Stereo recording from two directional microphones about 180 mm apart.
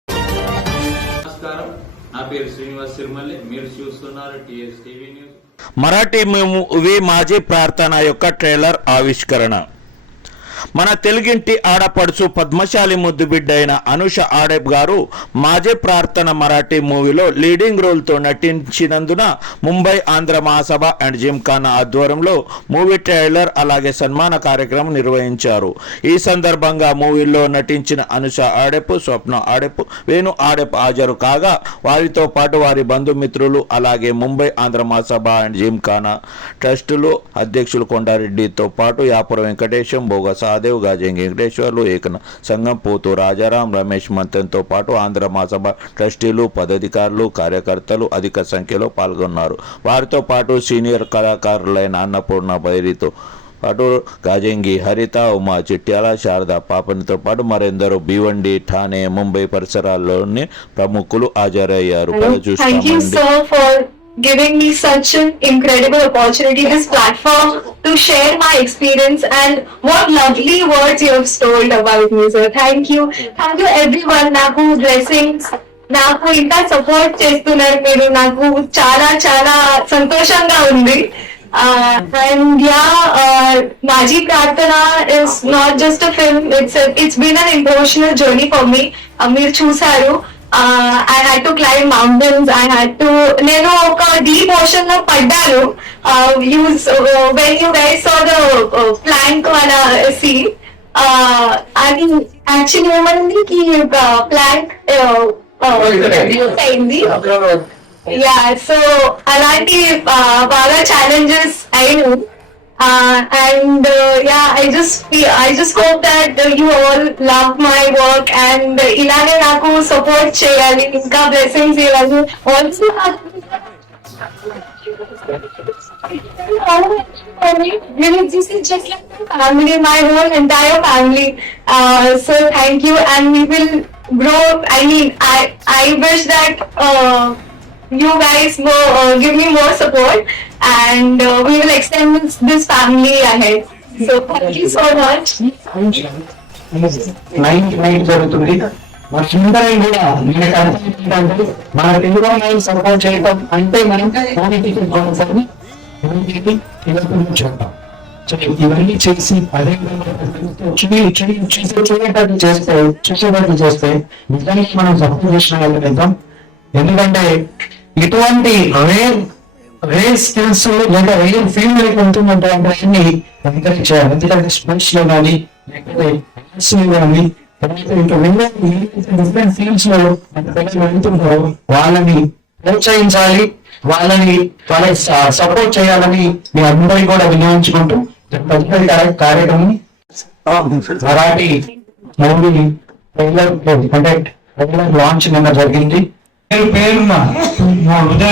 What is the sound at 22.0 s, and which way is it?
A man's voice, 40° left (ahead or behind).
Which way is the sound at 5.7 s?
45° left (ahead or behind).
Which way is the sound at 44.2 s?
40° left (ahead or behind).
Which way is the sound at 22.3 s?
50° left (ahead or behind).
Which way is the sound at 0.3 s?
Centre (ahead or behind).